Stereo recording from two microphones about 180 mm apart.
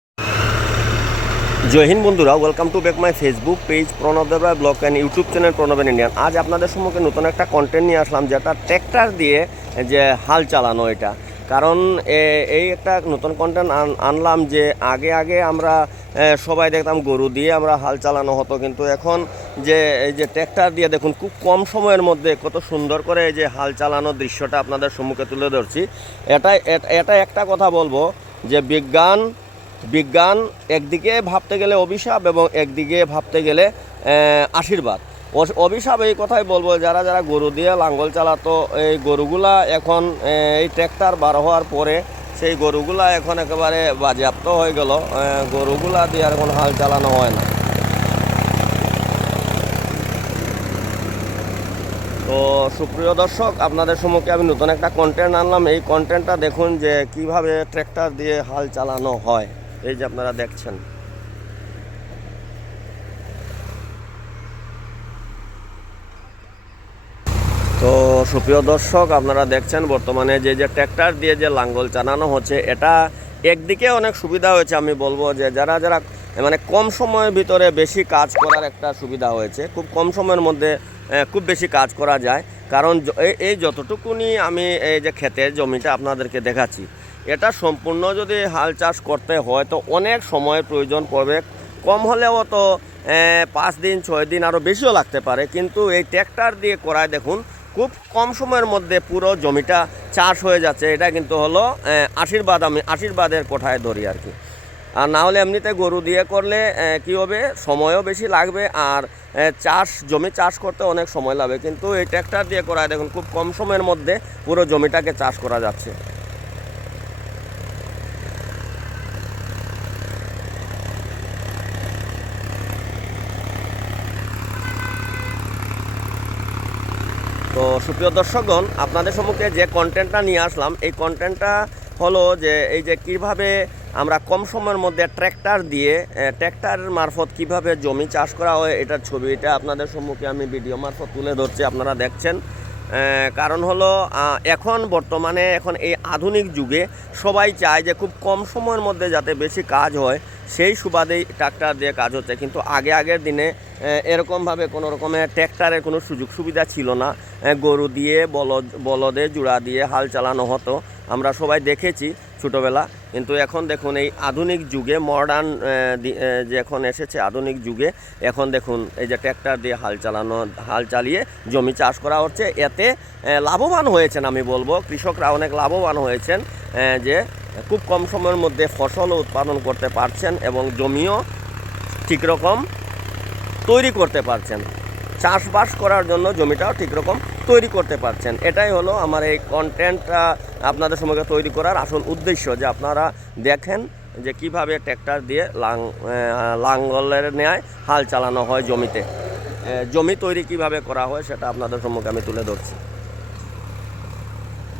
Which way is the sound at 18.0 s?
5° left (ahead or behind).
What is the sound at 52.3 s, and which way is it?
Speech, 15° right (ahead or behind).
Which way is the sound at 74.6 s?
5° right (ahead or behind).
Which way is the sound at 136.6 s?
10° right (ahead or behind).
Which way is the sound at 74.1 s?
10° left (ahead or behind).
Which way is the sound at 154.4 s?
Centre (ahead or behind).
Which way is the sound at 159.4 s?
10° right (ahead or behind).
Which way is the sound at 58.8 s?
15° right (ahead or behind).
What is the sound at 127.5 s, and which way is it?
Speech, 20° right (ahead or behind).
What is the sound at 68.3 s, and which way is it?
Speech, 10° right (ahead or behind).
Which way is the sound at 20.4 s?
20° right (ahead or behind).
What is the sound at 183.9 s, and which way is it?
Speech, 15° right (ahead or behind).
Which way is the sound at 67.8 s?
Centre (ahead or behind).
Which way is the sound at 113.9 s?
15° right (ahead or behind).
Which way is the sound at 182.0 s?
10° right (ahead or behind).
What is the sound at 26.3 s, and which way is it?
Speech, 25° right (ahead or behind).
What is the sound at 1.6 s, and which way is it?
Speech, centre (ahead or behind).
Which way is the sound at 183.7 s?
Centre (ahead or behind).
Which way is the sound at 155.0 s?
15° right (ahead or behind).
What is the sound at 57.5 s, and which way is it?
Speech, centre (ahead or behind).